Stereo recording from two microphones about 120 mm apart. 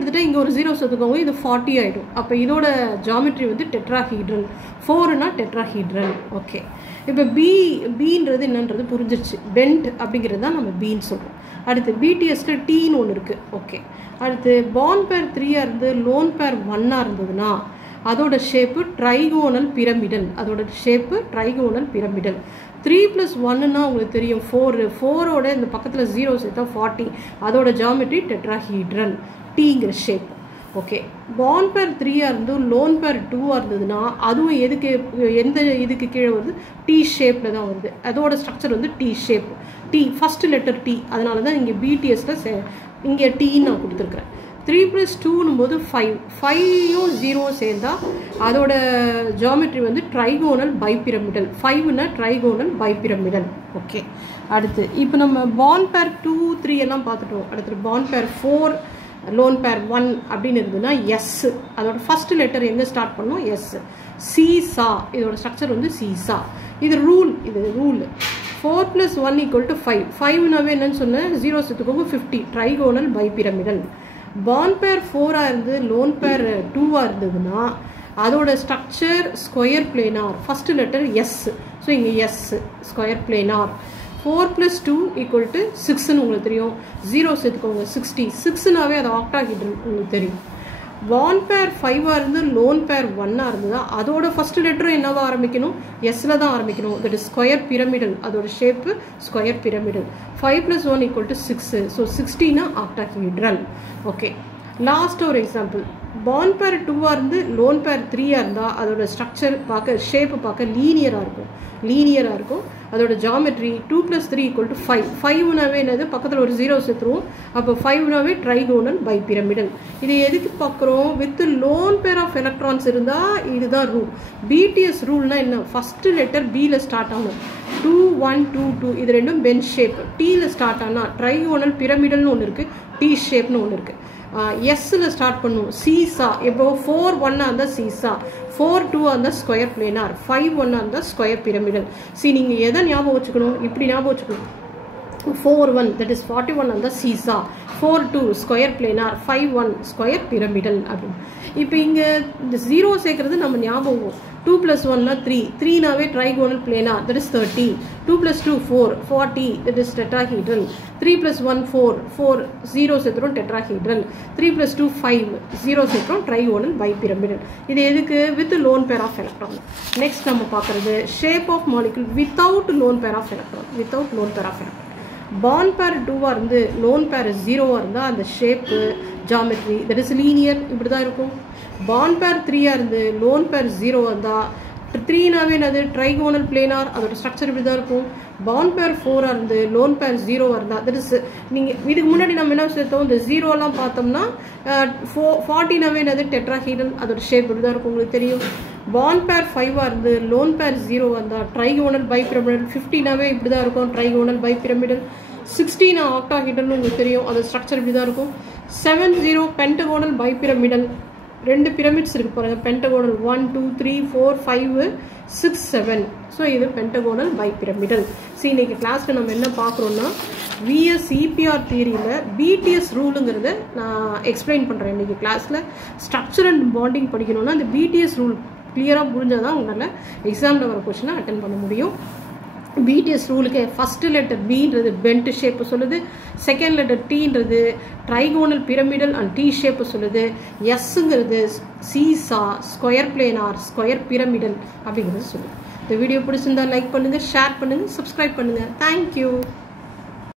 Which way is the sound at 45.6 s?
20° left (ahead or behind).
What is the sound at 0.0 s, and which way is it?
A woman's voice, 20° left (ahead or behind).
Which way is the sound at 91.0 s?
25° left (ahead or behind).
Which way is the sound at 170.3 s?
15° left (ahead or behind).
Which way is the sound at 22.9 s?
20° left (ahead or behind).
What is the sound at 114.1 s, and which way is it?
A woman's voice, 20° left (ahead or behind).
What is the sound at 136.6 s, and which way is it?
A woman's voice, 20° left (ahead or behind).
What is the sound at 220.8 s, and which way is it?
A woman's voice, 20° left (ahead or behind).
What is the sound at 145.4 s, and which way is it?
A woman's voice, 20° left (ahead or behind).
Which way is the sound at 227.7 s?
20° left (ahead or behind).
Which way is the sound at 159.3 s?
20° left (ahead or behind).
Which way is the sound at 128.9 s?
20° left (ahead or behind).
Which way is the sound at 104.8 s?
25° left (ahead or behind).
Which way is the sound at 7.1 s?
20° left (ahead or behind).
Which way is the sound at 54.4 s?
30° left (ahead or behind).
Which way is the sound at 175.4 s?
20° left (ahead or behind).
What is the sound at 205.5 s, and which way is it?
A woman's voice, 20° left (ahead or behind).